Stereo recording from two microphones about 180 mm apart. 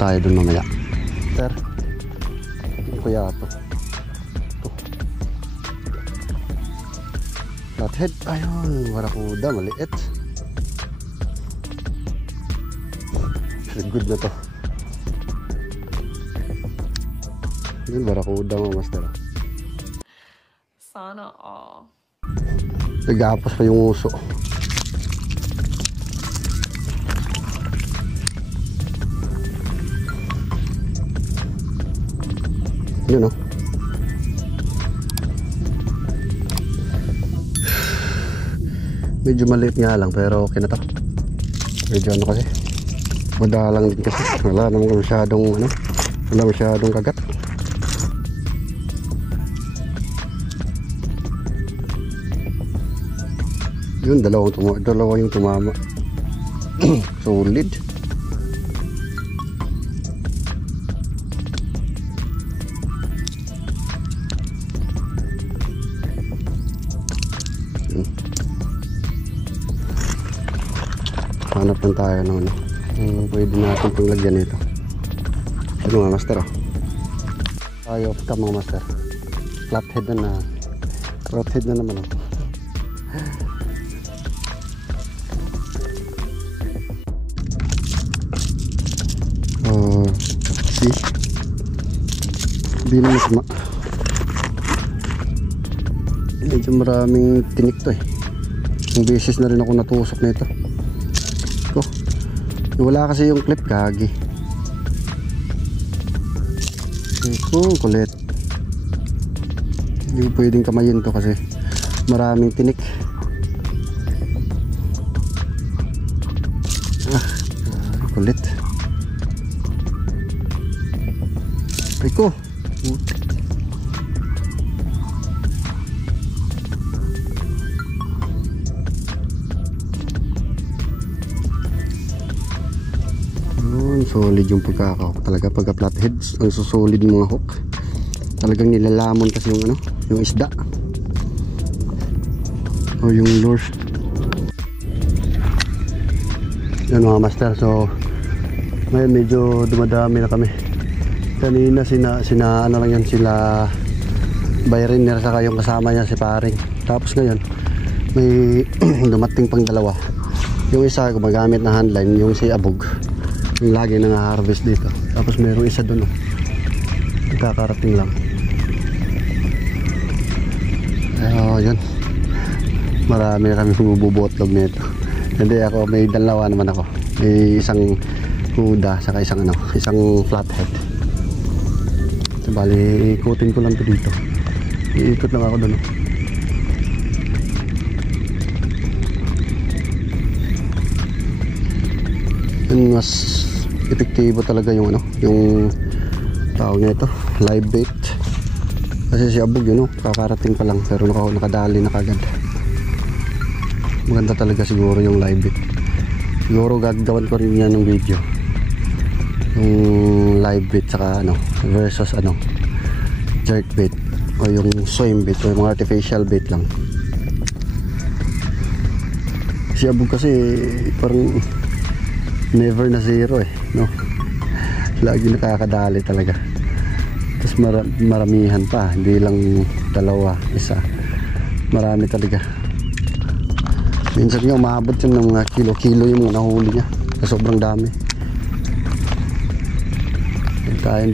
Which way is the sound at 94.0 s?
Centre (ahead or behind).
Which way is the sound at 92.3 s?
Centre (ahead or behind).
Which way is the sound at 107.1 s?
Centre (ahead or behind).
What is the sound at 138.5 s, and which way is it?
Speech, 5° right (ahead or behind).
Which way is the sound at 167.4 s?
50° left (ahead or behind).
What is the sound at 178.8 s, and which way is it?
Speech, 25° left (ahead or behind).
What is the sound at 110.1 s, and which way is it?
Speech, 5° left (ahead or behind).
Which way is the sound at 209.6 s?
Centre (ahead or behind).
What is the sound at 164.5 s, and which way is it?
Speech, 25° left (ahead or behind).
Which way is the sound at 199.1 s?
Centre (ahead or behind).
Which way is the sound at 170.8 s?
Centre (ahead or behind).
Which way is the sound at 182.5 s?
Centre (ahead or behind).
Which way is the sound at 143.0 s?
Centre (ahead or behind).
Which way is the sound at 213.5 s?
10° left (ahead or behind).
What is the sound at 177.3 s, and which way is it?
Speech, 5° left (ahead or behind).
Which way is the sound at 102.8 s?
20° left (ahead or behind).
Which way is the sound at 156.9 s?
25° left (ahead or behind).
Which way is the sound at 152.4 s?
5° left (ahead or behind).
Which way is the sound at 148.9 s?
Centre (ahead or behind).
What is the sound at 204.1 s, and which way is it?
Speech, centre (ahead or behind).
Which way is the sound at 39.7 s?
20° left (ahead or behind).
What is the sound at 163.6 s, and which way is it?
Vehicle, centre (ahead or behind).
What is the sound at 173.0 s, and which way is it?
Speech, centre (ahead or behind).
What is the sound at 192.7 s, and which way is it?
Speech, centre (ahead or behind).